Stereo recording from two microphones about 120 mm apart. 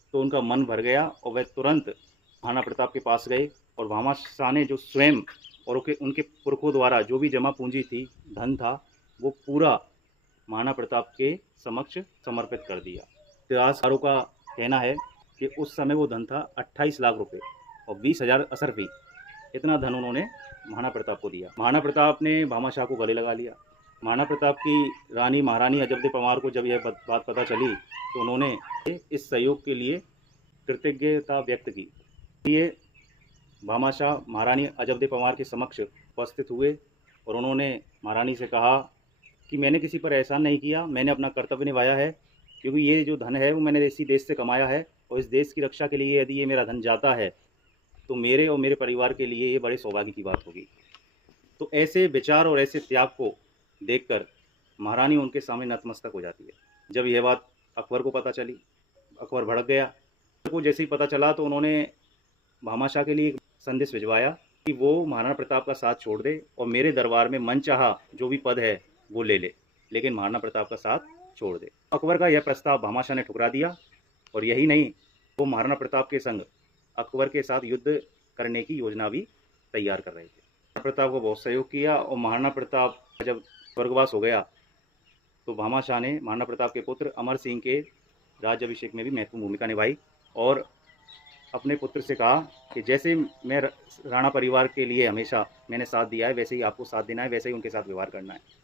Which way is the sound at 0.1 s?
40° right (ahead or behind).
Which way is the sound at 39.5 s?
35° right (ahead or behind).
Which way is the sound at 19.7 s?
35° right (ahead or behind).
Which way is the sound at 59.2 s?
40° right (ahead or behind).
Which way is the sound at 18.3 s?
50° right (ahead or behind).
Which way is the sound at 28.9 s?
40° right (ahead or behind).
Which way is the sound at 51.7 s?
35° right (ahead or behind).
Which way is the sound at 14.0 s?
50° right (ahead or behind).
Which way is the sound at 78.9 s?
25° right (ahead or behind).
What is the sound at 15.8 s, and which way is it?
Speech, 55° right (ahead or behind).